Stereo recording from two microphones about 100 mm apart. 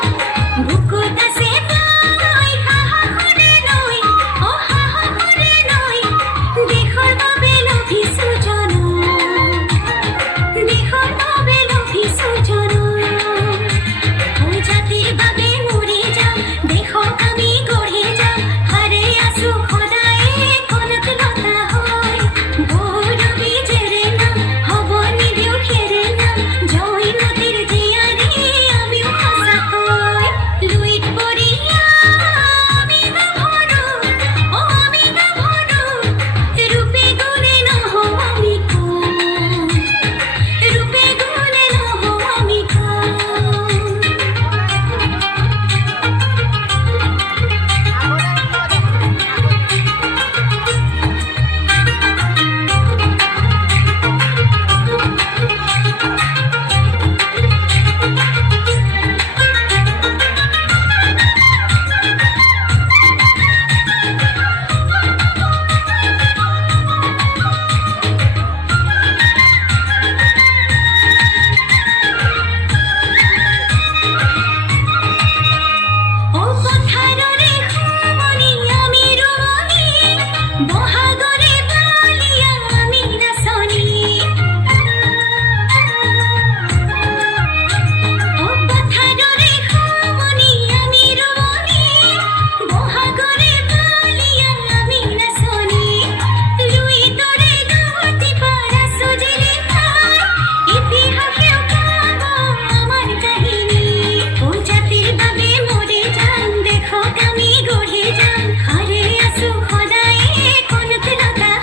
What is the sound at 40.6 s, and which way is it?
Music, 25° right (ahead or behind).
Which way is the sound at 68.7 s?
30° right (ahead or behind).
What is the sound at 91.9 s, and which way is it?
Music, 25° right (ahead or behind).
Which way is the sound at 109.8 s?
25° right (ahead or behind).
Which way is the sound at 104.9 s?
25° right (ahead or behind).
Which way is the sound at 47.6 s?
25° right (ahead or behind).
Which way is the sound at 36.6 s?
25° right (ahead or behind).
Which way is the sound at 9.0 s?
30° right (ahead or behind).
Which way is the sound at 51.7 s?
20° right (ahead or behind).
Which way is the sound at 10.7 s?
25° right (ahead or behind).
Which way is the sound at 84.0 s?
25° right (ahead or behind).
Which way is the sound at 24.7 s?
25° right (ahead or behind).